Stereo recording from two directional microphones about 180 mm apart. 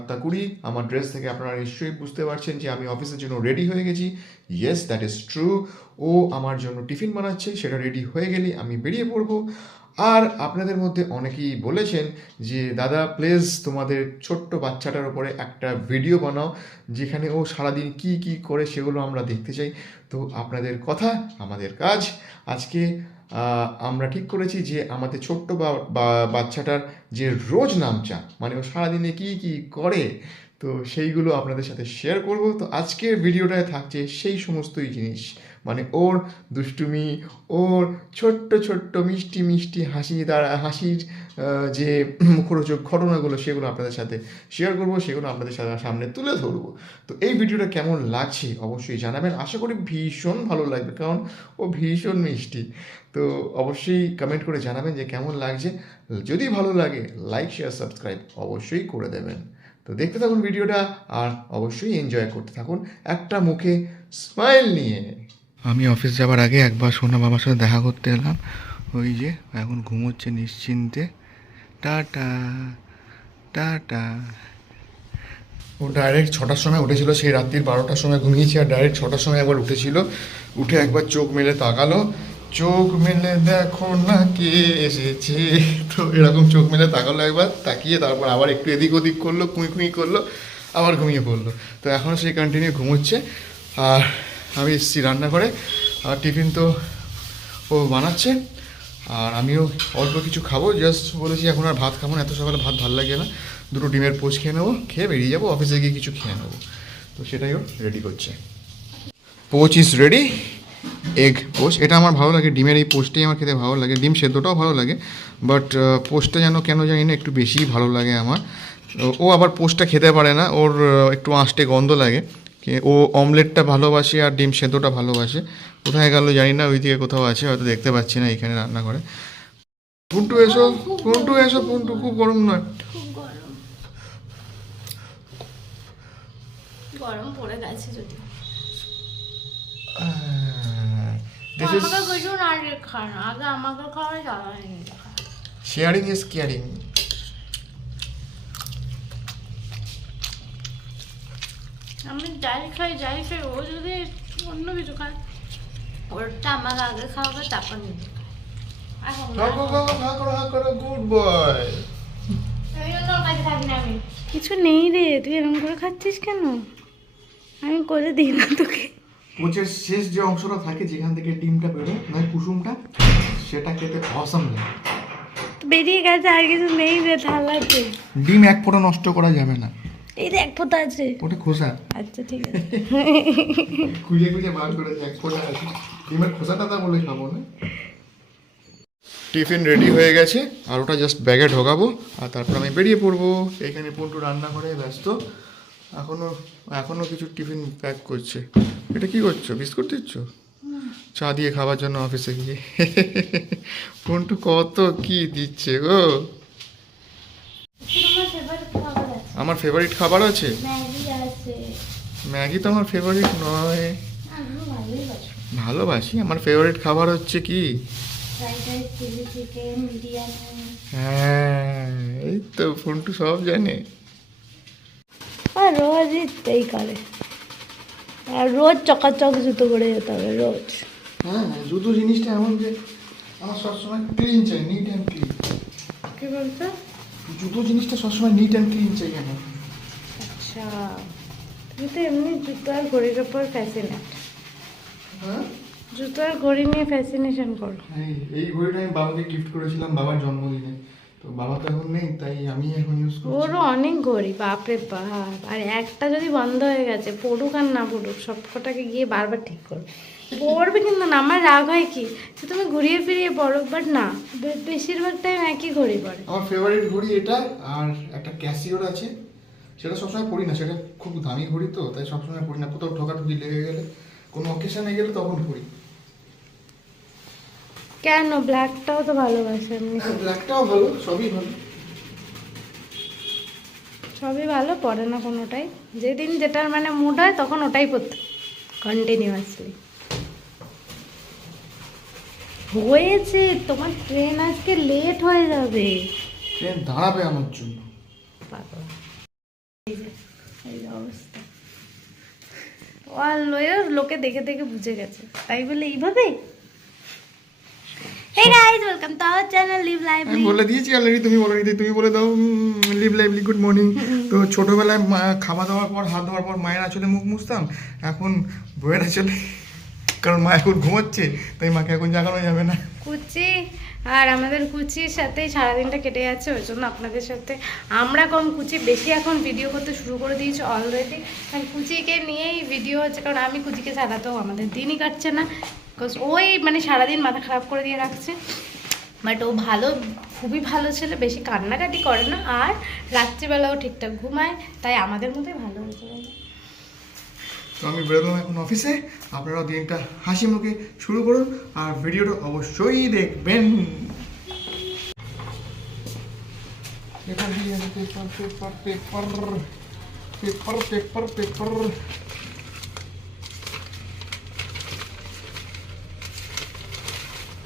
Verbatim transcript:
সাতটা কুড়ি। আমার ড্রেস থেকে আপনারা নিশ্চয়ই বুঝতে পারছেন যে আমি অফিসের জন্য রেডি হয়ে গেছি। Yes, that is true. ও আমার জন্য টিফিন বানাচ্ছে, সেটা রেডি হয়ে গেলে আমি বেরিয়ে পড়বো। আর আপনাদের মধ্যে অনেকেই বলেছেন যে দাদা প্লিজ তোমাদের ছোট্ট বাচ্চাটার উপরে একটা ভিডিও বানাও যেখানে ও সারাদিন কি কি করে সেগুলো আমরা দেখতে চাই। তো আপনাদের কথা আমাদের কাজ। আজকে আমরা ঠিক করেছি যে আমাদের ছোট্ট বা বাচ্চাটার যে রোজ নামচা, মানে ও সারাদিনে কি কি করে, তো সেইগুলো আপনাদের সাথে শেয়ার করব। তো আজকের ভিডিওটায় থাকছে সেই সমস্তই জিনিস, মানে ওর দুষ্টুমি, ওর ছোট্ট ছোট্ট মিষ্টি মিষ্টি হাসি, তার হাসির যে মুখরোচক ঘটনাগুলো সেগুলো আপনাদের সাথে শেয়ার করব, সেগুলো আপনাদের সামনে তুলে ধরবো। তো এই ভিডিওটা কেমন লাগছে অবশ্যই জানাবেন। আশা করি ভীষণ ভালো লাগবে, কারণ ও ভীষণ মিষ্টি। তো অবশ্যই কমেন্ট করে জানাবেন যে কেমন লাগছে। যদি ভালো লাগে লাইক শেয়ার সাবস্ক্রাইব অবশ্যই করে দেবেন। তো দেখতে থাকুন ভিডিওটা আর অবশ্যই এনজয় করতে থাকুন একটা মুখে স্মাইল নিয়ে। আমি অফিস যাওয়ার আগে একবার সোনা বাবার সাথে দেখা করতে এলাম। ওই যে এখন ঘুমোচ্ছে নিশ্চিন্তে। Tata tata. ও ডাইরেক্ট ছটার সময় উঠেছিল, সেই রাত্রির বারোটার সময় ঘুমিয়েছি আর ডাইরেক্ট ছটার সময় একবার উঠেছিল। উঠে একবার চোখ মেলে তাকালো, চোখ মেলে দেখো না কে এসেছে, তো এরকম চোখ মেলে তাকালো একবার, তাকিয়ে তারপর আবার একটু এদিক ওদিক করলো, কুঁই কুঁই করলো, আবার ঘুমিয়ে পড়লো। তো এখনও সেই কন্টিনিউ ঘুমোচ্ছে। আর আমি এসেছি রান্না করে, আর টিফিন তো ও বানাচ্ছে আর আমিও অল্প কিছু খাবো। জাস্ট বলেছি এখন আর ভাত খাবো না, এত সকালে ভাত ভালো লাগে না, দুটো ডিমের পোচ খেয়ে নেবো, খেয়ে বেরিয়ে যাবো, অফিসে গিয়ে কিছু খেয়ে নেবো। তো সেটাই ও রেডি করছে। Poach is ready, egg post. এটা আমার ভালো লাগে, ডিমের এই পোস্টটাই আমার খেতে ভালো লাগে। ডিম সেদ্ধটাও ভালো লাগে, বাট পোস্টটা যেন কেন জানি না একটু বেশিই ভালো লাগে আমার। ও আবার পোস্টটা খেতে পারে না, ওর একটু আঁশটে গন্ধ লাগে। ও অমলেটটা ভালোবাসে আর ডিম সেদ্ধটা ভালোবাসে। কোথায় গেল জানি না, ওই দিকে কোথাও আছে, হয়তো দেখতে পাচ্ছি না এখানে রান্না করে। পুন্টু এসো, পুন্টু এসো, পুন্টু খুব গরম নয়, গরম পড়ে গেছে যদি। Sharing is caring. আমি যাই খাই যাই খাই, ও যদি অন্য কিছু খায় ওরটা আমাকে আগে খাওয়াবে, তারপর নিজে গুড বয়। কিছু নেই রে, তুই এরকম করে খাচ্ছিস কেন? আমি করে দিই না তোকে। পোচের শেষ যে অংশটা থাকে যেখান থেকে ডিমটা বেরোয়, নয় কুসুমটা, সেটা খেতে অসাম লাগে। বেরিয়ে গেছে, আর কিছু নেই রে থালাতে। ডিম এক ফোঁটা নষ্ট করা যাবে না। এই যে এক ফোঁটা আছে, ওটা খোসা। আচ্ছা ঠিক আছে, খুঁজে খুঁজে বার করেছে এক ফোঁটা আছে। ডিমের খোসাটা তা বলে খাবো না। টিফিন রেডি হয়ে গেছে, আর ওটা জাস্ট ব্যাগে ঢোকাবো আর তারপর আমি বেরিয়ে পড়বো। এখানে পন্টু রান্না করে ব্যস্ত, এখনও এখনও কিছু টিফিন প্যাক করছে। এটা কি করছো? বিস্কুট দিচ্ছ? চা দিয়ে খাবার জন্য অফিসে গিয়ে। পন্টু কত কি দিচ্ছে গো। আমার ফেভারিট খাবার আছে? ম্যাগি তো আমার ফেভারিট নয়। ভালোবাসি, আমার ফেভারিট খাবার হচ্ছে কি? হ্যাঁ, এই তো পন্টু সব জানে। রোজই তাই করে, আর রোজ চকাচক জুতো পরে যেতে হবে রোজ। হ্যাঁ, জুতো জিনিসটা এমন যে আমার সবসময় ক্লিন চাই, নিট অ্যান্ড ক্লিন। কি বলছো? জুতো জিনিসটা সবসময় নিট অ্যান্ড ক্লিন চাই আমার। আচ্ছা, তুমি তো এমনি জুতো আর ঘড়ির ওপর ফ্যাসিনেট। হ্যাঁ, জুতো আর ঘড়ি নিয়ে ফ্যাসিনেশন করো। হ্যাঁ, এই ঘড়িটা আমি বাবাকে গিফট করেছিলাম বাবার জন্মদিনে, তো বাবা তো এখন নেই, তাই আমি এখন ইউজ করছি। ওরও অনেক ঘড়ি, বাপরে বাপ। আর একটা যদি বন্ধ হয়ে গেছে, পড়ুক আর না পড়ুক, সব কটাকে গিয়ে বারবার ঠিক করবে। পড়বে কিন্তু না, আমার রাগ হয় কি যে তুমি ঘুরিয়ে ফিরিয়ে পড়ো, বাট না, বেশিরভাগ টাইম একই ঘড়ি পড়ে। আমার ফেভারিট ঘড়ি এটা, আর একটা ক্যাসিওর আছে, সেটা সবসময় পড়ি না, সেটা খুব দামি ঘড়ি তো, তাই সবসময় পড়ি না। কোথাও ঠোকাঠুকি লেগে গেলে, কোনো অকেশনে গেলে তখন পড়ি। কেন? ব্ল্যাকটাও তো ভালোবাসে এমনি। ব্ল্যাকটাও ভালো, সবই ভালো, সবই ভালো, পড়ে না কোনোটাই। যেদিন যেটার মানে মুড হয় তখন ওটাই পড়তো কন্টিনিউয়াসলি। হয়েছে, তোমার ট্রেন আজকে লেট হয়ে যাবে। ট্রেন দাঁড়াবে আমার জন্য। এই অবস্থা লোকে দেখে দেখে বুঝে গেছে, তাই বলে এইভাবে। Hey guys, welcome to our channel Live Lively. আমি বলে দিয়েছি অলরেডি, তুমি বলে দিতে তুমি বলে দাও লিভ লাইভলি গুড মর্নিং। তো ছোটবেলায় খাওয়া দাওয়ার পর হাত ধোয়ার পর মায়ের আঁচলে মুখ মুছতাম, এখন বউয়ের আঁচলে, কারণ মা এখন ঘুমোচ্ছে, তাই মাকে এখন জাগানো যাবে না। কুচি আর আমাদের কুচির সাথেই সারাদিনটা কেটে যাচ্ছে, ওই জন্য আপনাদের সাথে আমরা কম, কুচি বেশি এখন ভিডিও করতে শুরু করে দিয়েছি অলরেডি। কারণ কুচিকে নিয়েই ভিডিও হচ্ছে, কারণ আমি কুচিকে ছাড়াতেও আমাদের দিনই কাটছে না, বিকজ ওই মানে সারাদিন মাথা খারাপ করে দিয়ে রাখছে। বাট ও ভালো, খুবই ভালো ছেলে, বেশি কান্নাকাটি করে না, আর রাত্রিবেলাও ঠিকঠাক ঘুমায়, তাই আমাদের মধ্যেই ভালো হয়েছে। তো আমি বেরোলাম এখন অফিসে, আপনারাও দিনটা হাসি মুখে শুরু করুন, আর ভিডিওটা অবশ্যই দেখবেন। Paper paper paper paper paper paper paper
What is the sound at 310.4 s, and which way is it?
Speech, 25° left (ahead or behind).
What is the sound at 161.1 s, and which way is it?
A man's voice, 15° right (ahead or behind).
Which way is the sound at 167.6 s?
10° left (ahead or behind).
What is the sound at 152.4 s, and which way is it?
A woman's voice, 10° left (ahead or behind).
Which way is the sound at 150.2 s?
5° right (ahead or behind).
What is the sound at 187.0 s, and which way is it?
Speech, 5° left (ahead or behind).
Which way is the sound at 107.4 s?
15° right (ahead or behind).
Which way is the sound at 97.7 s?
Centre (ahead or behind).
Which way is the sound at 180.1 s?
Centre (ahead or behind).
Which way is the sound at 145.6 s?
5° right (ahead or behind).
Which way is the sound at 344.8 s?
Centre (ahead or behind).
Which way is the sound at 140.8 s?
15° right (ahead or behind).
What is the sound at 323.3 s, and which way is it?
A woman's voice, centre (ahead or behind).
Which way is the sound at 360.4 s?
5° left (ahead or behind).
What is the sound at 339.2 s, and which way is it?
A woman's voice, centre (ahead or behind).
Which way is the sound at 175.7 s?
10° left (ahead or behind).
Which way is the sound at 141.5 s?
10° right (ahead or behind).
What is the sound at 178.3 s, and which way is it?
Speech, 60° left (ahead or behind).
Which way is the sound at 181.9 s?
5° left (ahead or behind).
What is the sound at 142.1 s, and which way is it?
A woman's voice, 15° left (ahead or behind).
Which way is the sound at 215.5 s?
5° left (ahead or behind).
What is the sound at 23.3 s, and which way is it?
Speech, centre (ahead or behind).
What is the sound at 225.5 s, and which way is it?
Speech, 15° left (ahead or behind).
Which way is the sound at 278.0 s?
Centre (ahead or behind).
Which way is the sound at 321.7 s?
10° left (ahead or behind).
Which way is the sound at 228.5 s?
20° left (ahead or behind).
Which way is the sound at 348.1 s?
20° left (ahead or behind).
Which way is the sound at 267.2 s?
Centre (ahead or behind).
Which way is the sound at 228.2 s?
Centre (ahead or behind).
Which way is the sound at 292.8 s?
10° left (ahead or behind).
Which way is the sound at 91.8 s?
10° left (ahead or behind).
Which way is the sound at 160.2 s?
15° right (ahead or behind).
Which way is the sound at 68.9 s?
Centre (ahead or behind).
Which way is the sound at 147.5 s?
20° left (ahead or behind).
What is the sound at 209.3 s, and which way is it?
Speech, centre (ahead or behind).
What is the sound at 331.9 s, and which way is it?
A woman's voice, centre (ahead or behind).